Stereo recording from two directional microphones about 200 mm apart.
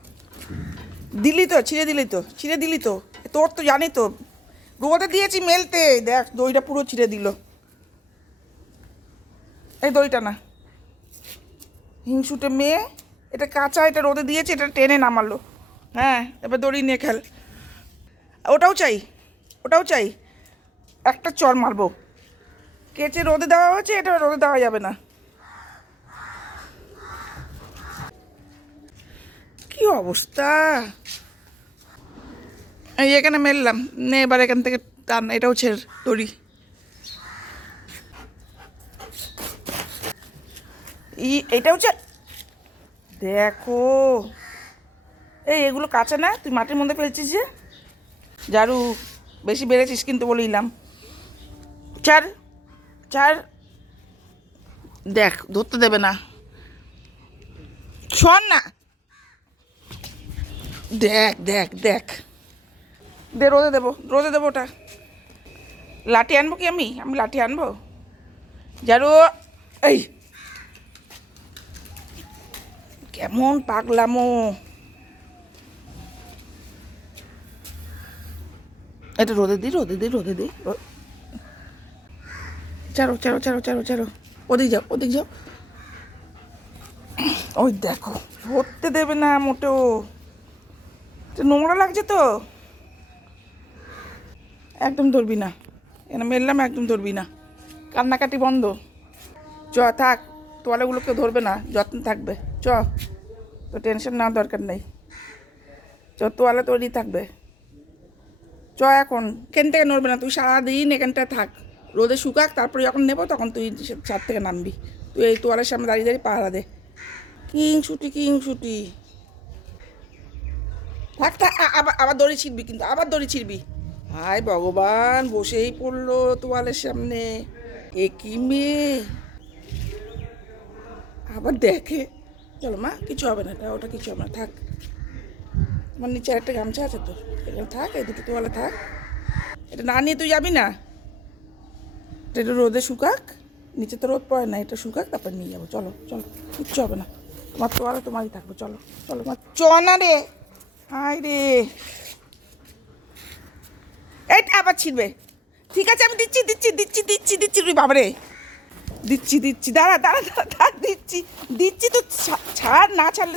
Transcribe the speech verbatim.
দিলি তো, ছিঁড়ে দিলি তো, ছিঁড়ে দিলি তো, তোর তো জানি তো, রোদে দিয়েছি মেলতে, দেখ দইটা পুরো ছিঁড়ে দিল। এই দইটা না, হিংসুটে মেয়ে, এটা কাঁচা, এটা রোদে দিয়েছি, এটা টেনে নামালো। হ্যাঁ, এবার দড়ি নিয়ে খেল। ওটাও চাই, ওটাও চাই, একটা চর মারবো। কেচে রোদে দেওয়া হয়েছে, এটা রোদে দেওয়া যাবে না। কি অবস্থা, এই এখানে মেললাম, নে এবার এখান থেকে টান, এটাও ছেড় দড়ি। ই এটাও চাই, দেখো এই এগুলো কাঁচা না, তুই মাটির মধ্যে ফেলছিস যে। ঝাড়ু বেশি বেড়েছিস কিন্তু বলিলাম। চার চার দেখ, ধরতে দেবে না, শোন না, দেখ দেখ দেখ, দে রোদে দেবো, রোদে দেবো। ওটা লাঠি আনবো কি আমি, আমি লাঠি আনবো? ঝাড়ু, এই কেমন পাগলামো। এটা রোদে দি, রোদে দি, রোদে দি, চারো চারো চারো চারো চারো, ওদিক যাও, ওদিক যাও। ওই দেখো, ধরতে দেবে না মোটেও, নোংরা লাগছে তো, একদম ধরবি না, এখানে মেললাম, একদম ধরবি না, কান্নাকাটি বন্ধ। চ থাক, তোয়ালেগুলো কেউ ধরবে না, যত্ন থাকবে। চ, তো টেনশন নেওয়ার দরকার নেই, চ তোয়ালে তৈরি থাকবে। চ এখন, এখান থেকে নড়বে না, তুই সারাদিন এখানটায় থাক, রোদে শুকাক, তারপরে যখন নেবো তখন তুই ছাদ থেকে নামবি। তুই এই তোয়ালের সামনে দাঁড়িয়ে দাঁড়িয়ে পাহারা দে। কিং ছুটি, কিং ছুটি, থাক থাক, আবার আবার দড়ি ছিঁড়বি কিন্তু, আবার দড়ি ছিঁড়বি। হায় ভগবান, বসেই পড়লো তোয়ালের সামনে, এ কি মেয়ে, আবার দেখে। চলো মা, কিছু হবে না, ওটা কিছু হবে না, থাক। আমার নিচে একটা গামছা আছে তো, এখানে থাক, এই দুটো তোয়ালে থাক। এটা না নিয়ে তুই যাবি না, এটা রোদে শুকাক, নিচে তো রোদ পড়ে না, এটা শুকাক, তারপর নিয়ে যাবো। চলো চলো, কিচ্ছু হবে না, তোমার তোয়ালে তোমারই থাকবো। চলো চলো মা, চ না রে, হাই রে, এইটা আবার ছিঁড়বে। ঠিক আছে, আমি দিচ্ছি দিচ্ছি দিচ্ছি দিচ্ছি দিচ্ছি তুই বাবারে, দিচ্ছি দিচ্ছি, দাঁড়া দাঁড়া দাঁড়া, দিচ্ছি দিচ্ছি তো, ছাড়, না ছাড়লে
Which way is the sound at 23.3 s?
5° right (ahead or behind).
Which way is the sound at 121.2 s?
25° left (ahead or behind).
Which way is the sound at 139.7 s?
20° left (ahead or behind).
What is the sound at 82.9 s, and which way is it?
Speech, 5° left (ahead or behind).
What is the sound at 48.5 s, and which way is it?
A woman's voice, 5° right (ahead or behind).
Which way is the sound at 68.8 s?
Centre (ahead or behind).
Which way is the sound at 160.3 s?
Centre (ahead or behind).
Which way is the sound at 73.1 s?
Centre (ahead or behind).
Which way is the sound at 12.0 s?
10° left (ahead or behind).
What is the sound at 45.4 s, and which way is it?
A woman's voice, 10° left (ahead or behind).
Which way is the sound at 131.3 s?
25° left (ahead or behind).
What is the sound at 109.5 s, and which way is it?
Speech, 30° left (ahead or behind).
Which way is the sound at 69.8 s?
10° left (ahead or behind).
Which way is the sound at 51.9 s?
10° left (ahead or behind).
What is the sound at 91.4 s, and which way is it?
Speech, 5° left (ahead or behind).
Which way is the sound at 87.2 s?
15° left (ahead or behind).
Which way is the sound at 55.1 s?
5° left (ahead or behind).